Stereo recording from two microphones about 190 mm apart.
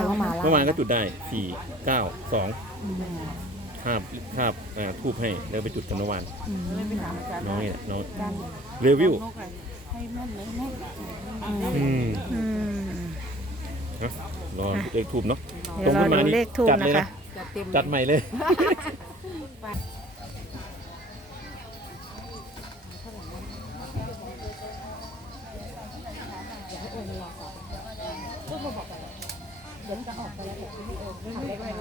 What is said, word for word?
ก็มาเมื่อวานก็จุดได้สี่เก้าสองคาบคาบทูบให้แล้วไปจุดกันเมื่อวานน้องนี่น้องเรวิวอืมรอเลขทูบเนาะตรงขึ้นมานี่จัดเลยนะจัดใหม่เลยเดี๋ยวจะออกไปแล้ว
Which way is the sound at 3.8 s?
45° right (ahead or behind).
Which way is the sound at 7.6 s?
45° right (ahead or behind).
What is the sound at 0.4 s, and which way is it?
Speech, 45° right (ahead or behind).